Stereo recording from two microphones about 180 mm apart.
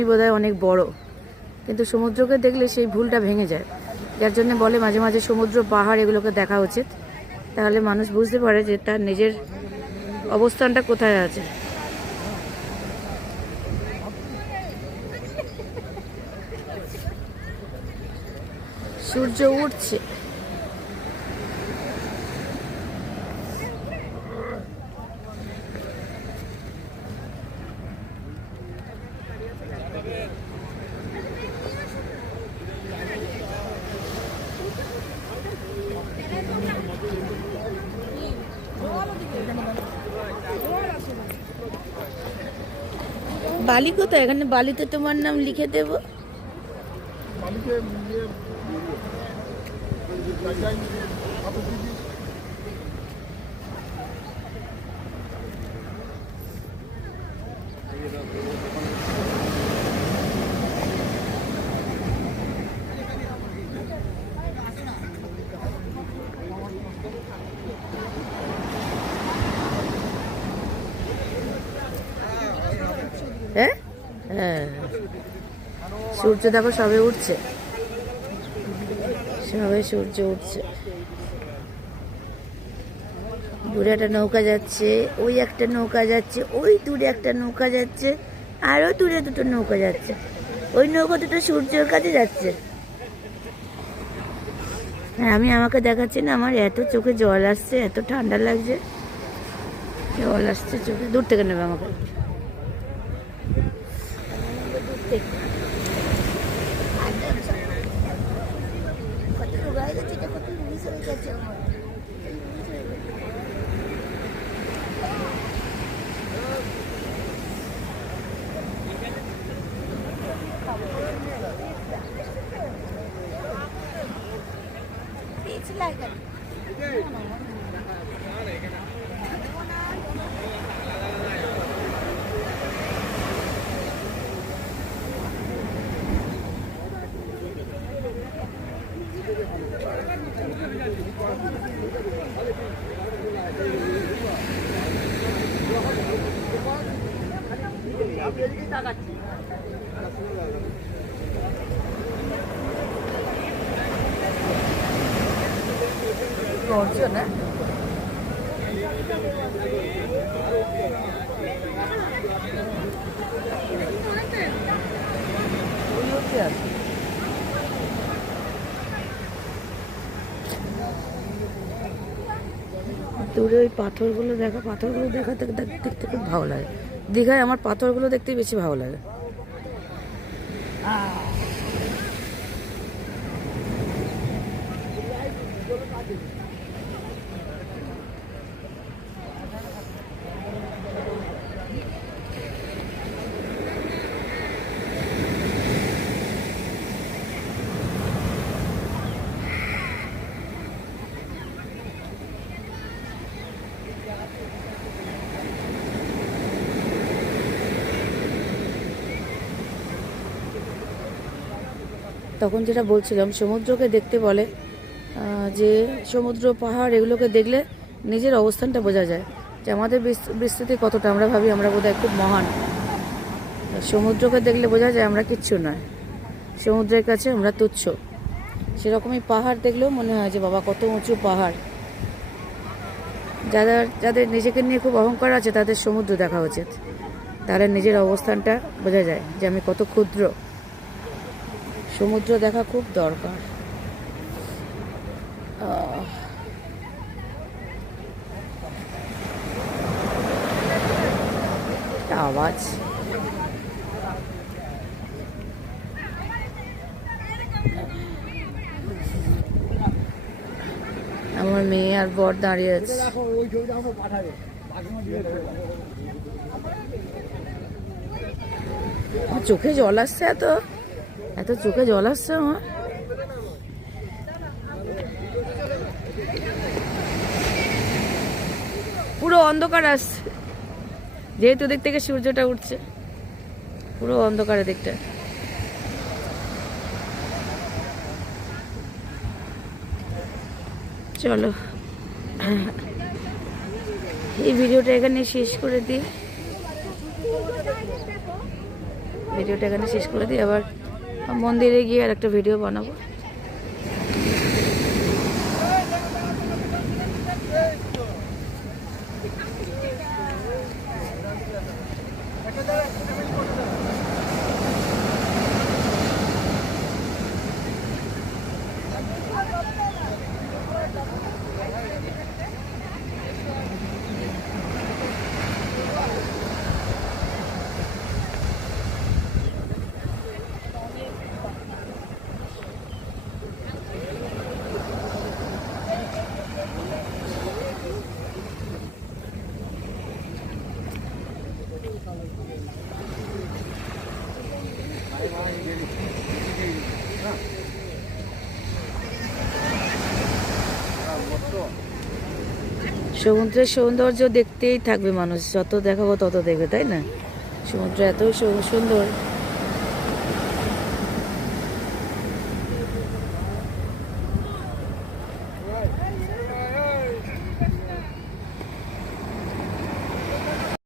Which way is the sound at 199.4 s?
60° right (ahead or behind).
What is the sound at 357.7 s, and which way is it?
Speech, 30° right (ahead or behind).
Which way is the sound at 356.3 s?
10° right (ahead or behind).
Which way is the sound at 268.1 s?
60° left (ahead or behind).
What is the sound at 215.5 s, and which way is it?
Speech, 25° right (ahead or behind).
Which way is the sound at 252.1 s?
15° right (ahead or behind).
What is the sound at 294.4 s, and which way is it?
Speech, 5° left (ahead or behind).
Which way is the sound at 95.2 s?
10° left (ahead or behind).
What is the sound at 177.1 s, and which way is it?
Speech, 25° right (ahead or behind).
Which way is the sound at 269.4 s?
25° right (ahead or behind).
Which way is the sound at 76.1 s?
20° right (ahead or behind).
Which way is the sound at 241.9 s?
30° right (ahead or behind).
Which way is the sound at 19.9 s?
25° right (ahead or behind).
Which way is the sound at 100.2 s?
Centre (ahead or behind).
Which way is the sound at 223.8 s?
25° right (ahead or behind).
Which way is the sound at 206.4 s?
70° right (ahead or behind).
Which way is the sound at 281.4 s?
5° left (ahead or behind).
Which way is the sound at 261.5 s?
25° right (ahead or behind).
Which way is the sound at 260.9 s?
65° left (ahead or behind).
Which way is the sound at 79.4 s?
20° right (ahead or behind).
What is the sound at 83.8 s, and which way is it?
Speech, 20° right (ahead or behind).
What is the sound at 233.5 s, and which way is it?
Speech, 20° right (ahead or behind).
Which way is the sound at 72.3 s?
70° left (ahead or behind).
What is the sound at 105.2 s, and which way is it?
Waves, 70° left (ahead or behind).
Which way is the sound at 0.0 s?
15° right (ahead or behind).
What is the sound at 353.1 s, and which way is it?
Speech, 5° left (ahead or behind).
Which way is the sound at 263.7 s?
55° left (ahead or behind).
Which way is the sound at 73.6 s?
15° right (ahead or behind).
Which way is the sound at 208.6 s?
75° right (ahead or behind).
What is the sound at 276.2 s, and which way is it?
Boat, 60° left (ahead or behind).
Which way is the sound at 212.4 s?
25° right (ahead or behind).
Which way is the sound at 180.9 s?
65° right (ahead or behind).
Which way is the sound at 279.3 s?
5° left (ahead or behind).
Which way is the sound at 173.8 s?
Centre (ahead or behind).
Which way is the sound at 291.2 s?
5° left (ahead or behind).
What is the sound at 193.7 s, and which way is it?
Waves, 70° right (ahead or behind).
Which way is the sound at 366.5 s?
45° left (ahead or behind).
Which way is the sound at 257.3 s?
55° left (ahead or behind).